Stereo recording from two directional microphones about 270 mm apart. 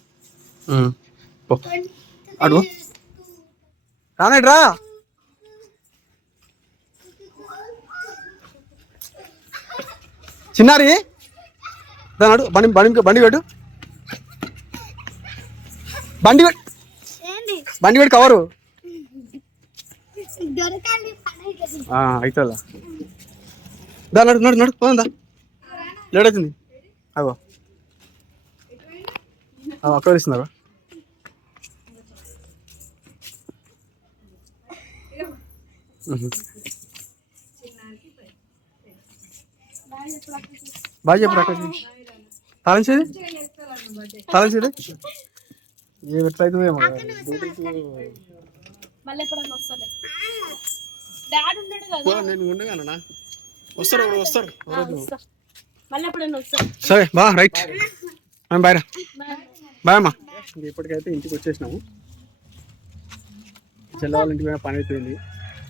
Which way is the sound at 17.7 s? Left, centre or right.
Centre.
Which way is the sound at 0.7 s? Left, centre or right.
Centre.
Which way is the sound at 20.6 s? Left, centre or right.
Left.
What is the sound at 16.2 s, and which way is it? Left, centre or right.
Speech, centre.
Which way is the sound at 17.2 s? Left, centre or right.
Centre.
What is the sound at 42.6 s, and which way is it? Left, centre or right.
A man's voice, centre.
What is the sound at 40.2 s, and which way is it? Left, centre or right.
Music, centre.